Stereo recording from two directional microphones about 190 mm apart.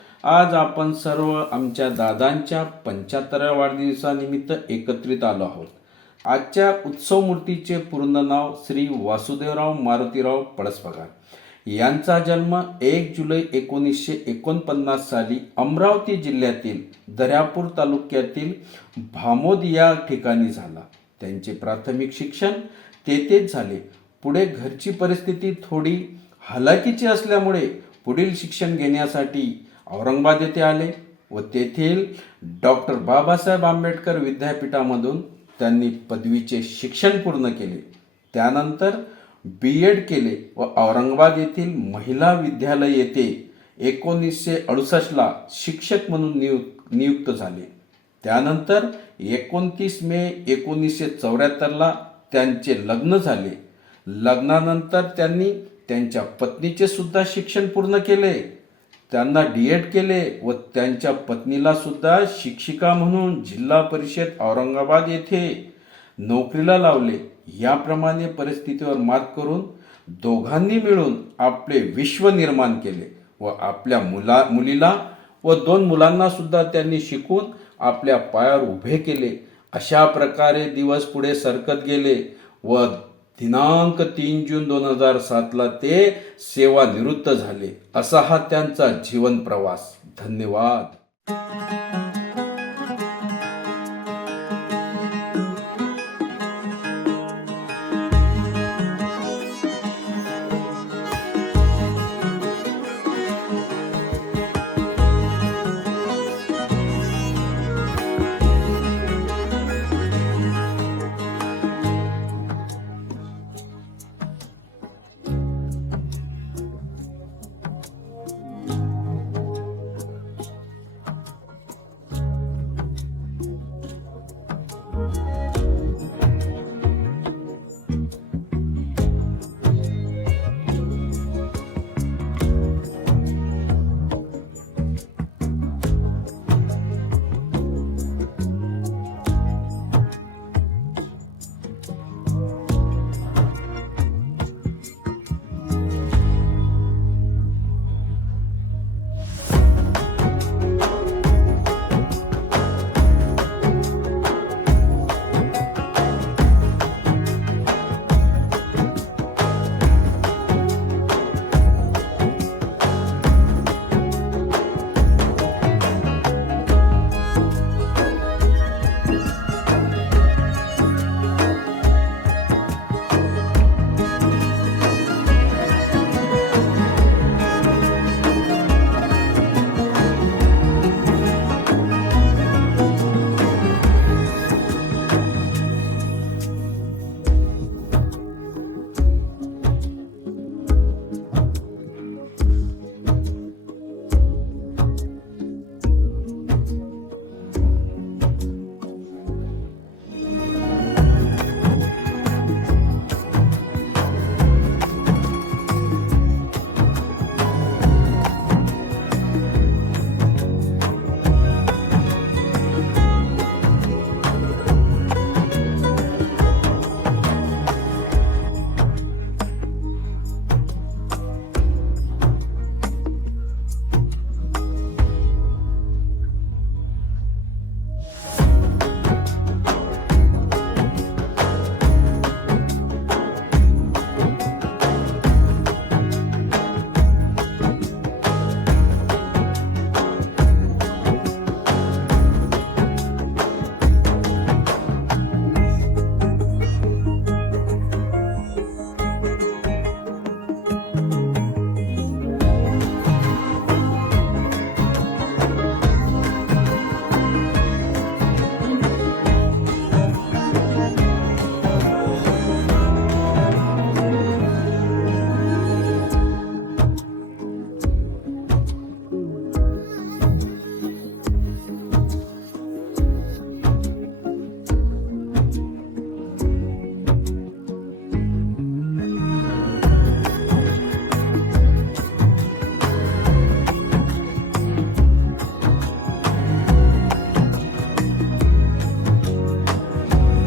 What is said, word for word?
आज आपण सर्व आमच्या दादांच्या पंच्याहत्तराव्या वाढदिवसानिमित्त एकत्रित आलो आहोत. आजच्या उत्सव मूर्तीचे पूर्ण नाव श्री वासुदेवराव मारुतीराव पळसपगार. यांचा जन्म एक जुलै एकोणीसशे एकोणपन्नास साली अमरावती जिल्ह्यातील दर्यापूर तालुक्यातील भामोद या ठिकाणी झाला. त्यांचे प्राथमिक शिक्षण तेथेच झाले. पुढे घरची परिस्थिती थोडी हलाखीची असल्यामुळे पुढील शिक्षण घेण्यासाठी औरंगाबाद येथे आले व तेथील डॉक्टर बाबासाहेब आंबेडकर विद्यापीठामधून त्यांनी पदवीचे शिक्षण पूर्ण केले. त्यानंतर बी एड केले व औरंगाबाद येथील महिला विद्यालय येथे एकोणीसशे अडुसष्टला शिक्षक म्हणून नियुक्त नियुक्त झाले. त्यानंतर एकोणतीस मे एकोणीसशे चौऱ्याहत्तरला त्यांचे लग्न झाले. लग्नानंतर त्यांनी त्यांच्या पत्नीचे सुद्धा शिक्षण पूर्ण केले. त्यांना डी एड केले व त्यांच्या पत्नीला सुद्धा शिक्षिका म्हणून जिल्हा परिषद औरंगाबाद येथे नोकरीला लावले. याप्रमाणे परिस्थितीवर मात करून दोघांनी मिळून आपले विश्व निर्माण केले व आपल्या मुला मुलीला व दोन मुलांना सुद्धा त्यांनी शिकून आपल्या पायावर उभे केले. अशा प्रकारे दिवस पुढे सरकत गेले व दिनांक तीन जून दोन हजार सातला ते सेवानिवृत्त झाले. असा हा त्यांचा जीवन प्रवास. धन्यवाद.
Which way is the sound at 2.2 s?
25° right (ahead or behind).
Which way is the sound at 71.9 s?
20° right (ahead or behind).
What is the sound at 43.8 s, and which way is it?
Speech, 15° right (ahead or behind).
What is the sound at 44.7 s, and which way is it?
Speech, 20° right (ahead or behind).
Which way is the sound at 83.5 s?
20° right (ahead or behind).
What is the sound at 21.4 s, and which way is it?
Speech, 15° right (ahead or behind).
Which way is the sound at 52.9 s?
20° right (ahead or behind).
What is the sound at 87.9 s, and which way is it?
Mantra, 25° right (ahead or behind).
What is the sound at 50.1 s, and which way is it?
Speech, 20° right (ahead or behind).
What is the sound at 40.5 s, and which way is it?
Speech, 20° right (ahead or behind).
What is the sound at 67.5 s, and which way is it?
Mantra, 15° right (ahead or behind).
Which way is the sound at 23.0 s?
20° right (ahead or behind).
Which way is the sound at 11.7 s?
20° right (ahead or behind).